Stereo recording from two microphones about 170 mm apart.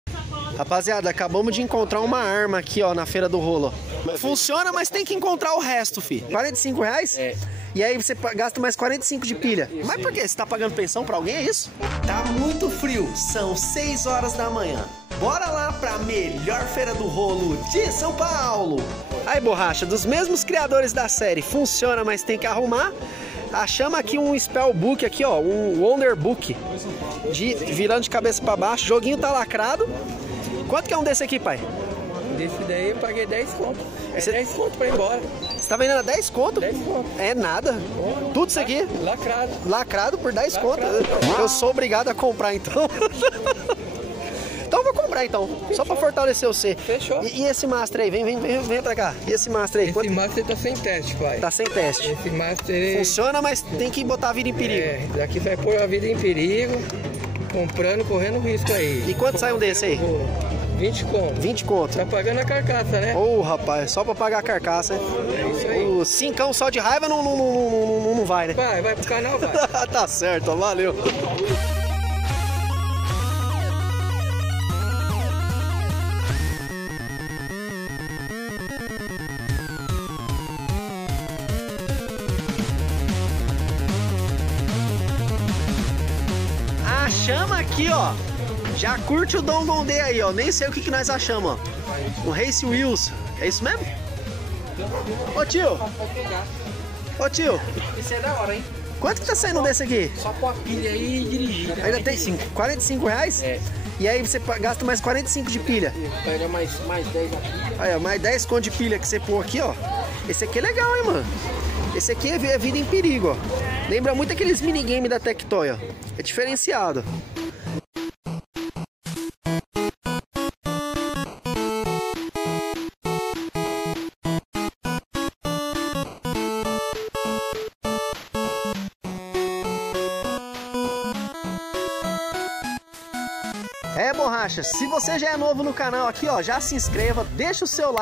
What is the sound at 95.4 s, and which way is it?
Speech, 25° left (ahead or behind).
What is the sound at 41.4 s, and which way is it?
Speech, 15° left (ahead or behind).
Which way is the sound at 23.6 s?
5° left (ahead or behind).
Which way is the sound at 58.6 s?
Centre (ahead or behind).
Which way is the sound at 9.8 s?
20° right (ahead or behind).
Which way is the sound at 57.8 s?
80° left.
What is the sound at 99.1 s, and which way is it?
Speech, 15° left (ahead or behind).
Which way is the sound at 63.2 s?
15° left (ahead or behind).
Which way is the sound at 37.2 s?
15° left (ahead or behind).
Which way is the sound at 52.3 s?
70° left (ahead or behind).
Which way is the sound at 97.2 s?
20° left (ahead or behind).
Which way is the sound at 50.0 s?
65° left (ahead or behind).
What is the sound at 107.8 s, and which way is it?
Speech, 5° left (ahead or behind).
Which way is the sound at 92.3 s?
15° left (ahead or behind).